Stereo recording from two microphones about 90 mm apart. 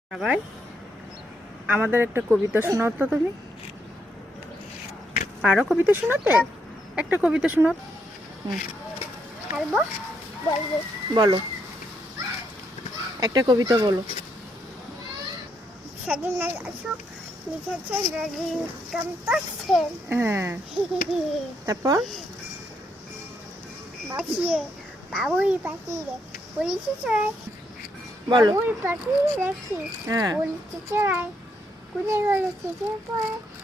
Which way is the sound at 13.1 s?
45° right (ahead or behind).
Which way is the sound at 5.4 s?
10° right (ahead or behind).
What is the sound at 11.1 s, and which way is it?
Speech, 50° right (ahead or behind).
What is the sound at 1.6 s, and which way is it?
Speech, 20° right (ahead or behind).